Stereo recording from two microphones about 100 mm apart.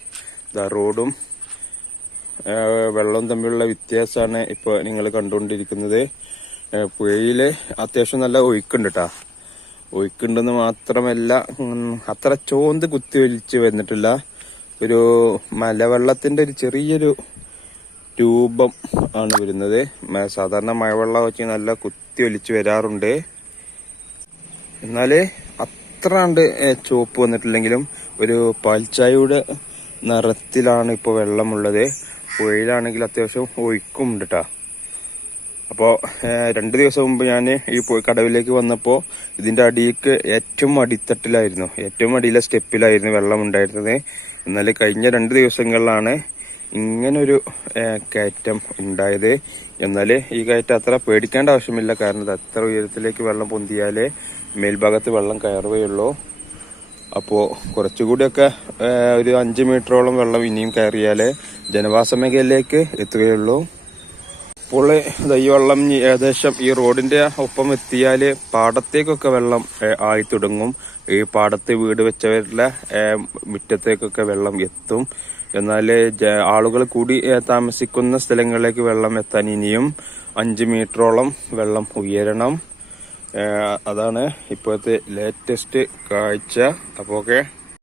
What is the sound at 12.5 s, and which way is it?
Speech, 50° left (ahead or behind).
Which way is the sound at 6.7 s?
65° left (ahead or behind).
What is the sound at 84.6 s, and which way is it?
Speech, 5° left (ahead or behind).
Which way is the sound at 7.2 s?
90° left.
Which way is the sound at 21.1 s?
50° left (ahead or behind).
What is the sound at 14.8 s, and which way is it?
Speech, 50° left (ahead or behind).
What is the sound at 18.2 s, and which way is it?
Speech, 70° left (ahead or behind).